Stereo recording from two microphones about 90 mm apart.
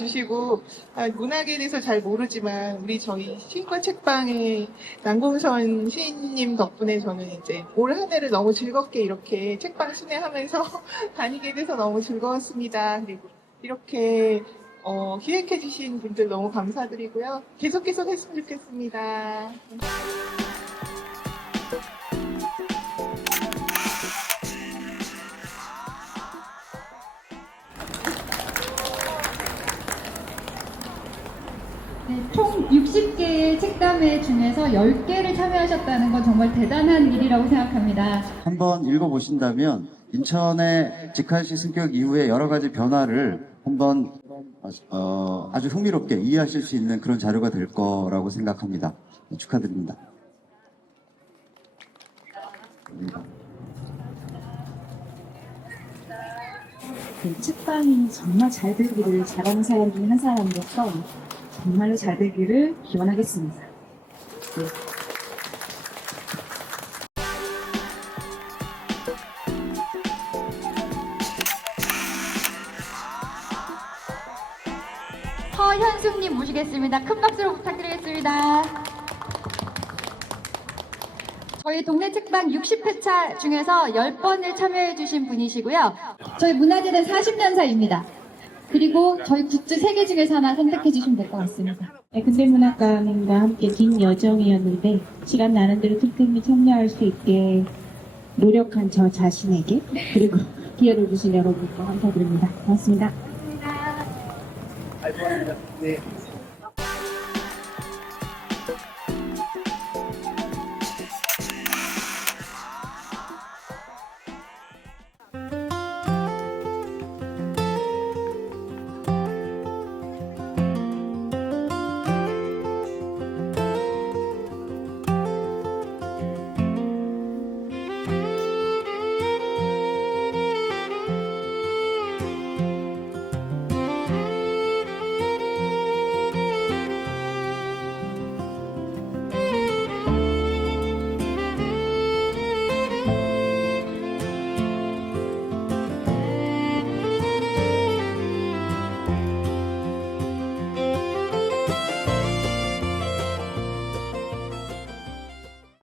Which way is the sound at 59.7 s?
25° right (ahead or behind).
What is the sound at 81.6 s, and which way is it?
A woman's voice, 15° right (ahead or behind).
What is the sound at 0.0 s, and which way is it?
A man's voice, 15° right (ahead or behind).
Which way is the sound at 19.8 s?
Centre (ahead or behind).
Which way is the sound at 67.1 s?
Centre (ahead or behind).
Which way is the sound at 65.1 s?
15° right (ahead or behind).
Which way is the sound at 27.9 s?
20° right (ahead or behind).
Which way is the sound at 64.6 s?
10° left (ahead or behind).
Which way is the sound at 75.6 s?
15° right (ahead or behind).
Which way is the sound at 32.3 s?
15° right (ahead or behind).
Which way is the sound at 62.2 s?
5° left (ahead or behind).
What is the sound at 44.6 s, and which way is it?
Speech, 25° right (ahead or behind).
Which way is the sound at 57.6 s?
15° left (ahead or behind).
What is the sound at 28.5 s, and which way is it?
Applause, 25° right (ahead or behind).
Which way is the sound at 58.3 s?
5° left (ahead or behind).